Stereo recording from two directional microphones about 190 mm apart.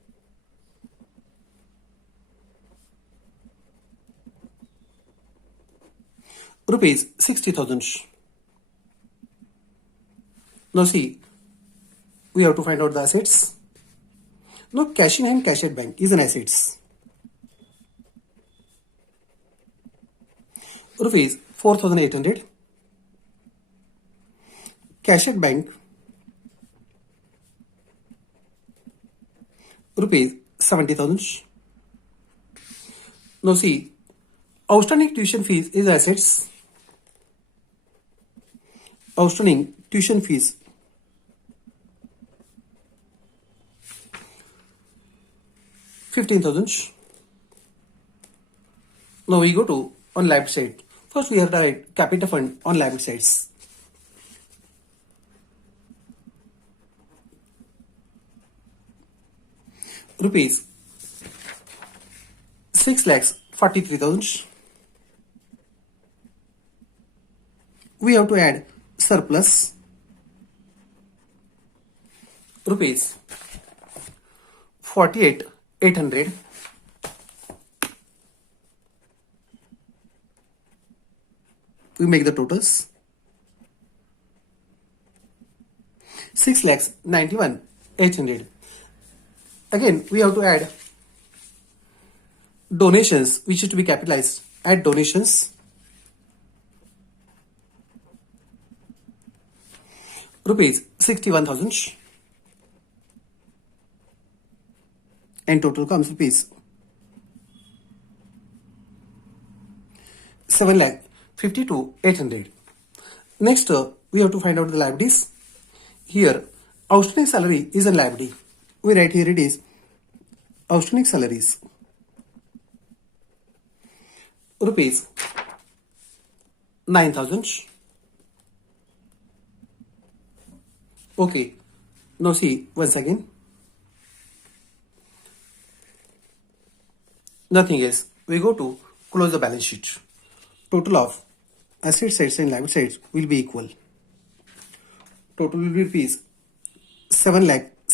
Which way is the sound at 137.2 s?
30° left (ahead or behind).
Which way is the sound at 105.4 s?
45° left (ahead or behind).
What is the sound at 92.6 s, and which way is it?
Speech, 30° left (ahead or behind).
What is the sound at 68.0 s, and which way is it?
Speech, 50° left (ahead or behind).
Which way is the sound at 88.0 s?
30° left (ahead or behind).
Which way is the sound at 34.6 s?
25° left (ahead or behind).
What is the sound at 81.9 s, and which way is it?
Speech, 55° left (ahead or behind).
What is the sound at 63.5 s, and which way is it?
Speech, 25° left (ahead or behind).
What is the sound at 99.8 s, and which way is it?
Speech, 40° left (ahead or behind).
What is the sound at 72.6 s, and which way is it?
Speech, 25° left (ahead or behind).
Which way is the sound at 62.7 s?
25° left (ahead or behind).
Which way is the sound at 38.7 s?
35° left (ahead or behind).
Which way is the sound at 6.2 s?
40° left (ahead or behind).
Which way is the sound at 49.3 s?
30° left (ahead or behind).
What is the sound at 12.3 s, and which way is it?
Speech, 30° left (ahead or behind).